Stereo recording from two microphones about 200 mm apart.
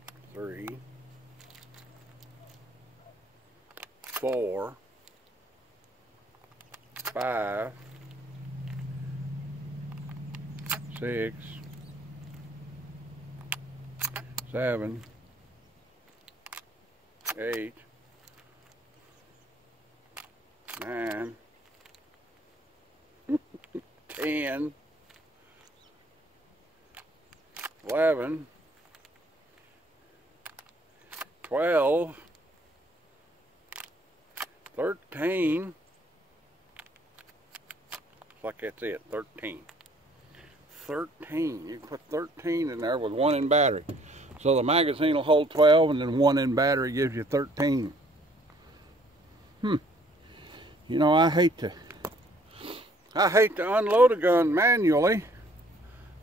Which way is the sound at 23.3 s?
5° right (ahead or behind).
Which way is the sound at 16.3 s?
5° right (ahead or behind).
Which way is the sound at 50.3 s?
25° right (ahead or behind).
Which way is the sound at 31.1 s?
5° right (ahead or behind).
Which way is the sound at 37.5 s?
5° right (ahead or behind).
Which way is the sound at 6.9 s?
5° right (ahead or behind).